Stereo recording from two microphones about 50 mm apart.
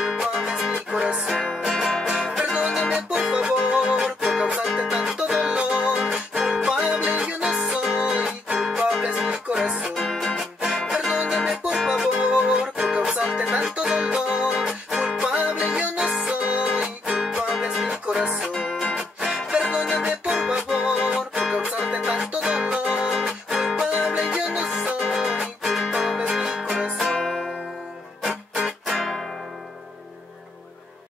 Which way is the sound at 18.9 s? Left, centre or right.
Centre.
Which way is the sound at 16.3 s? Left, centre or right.
Right.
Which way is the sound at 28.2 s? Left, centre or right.
Centre.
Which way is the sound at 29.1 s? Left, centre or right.
Centre.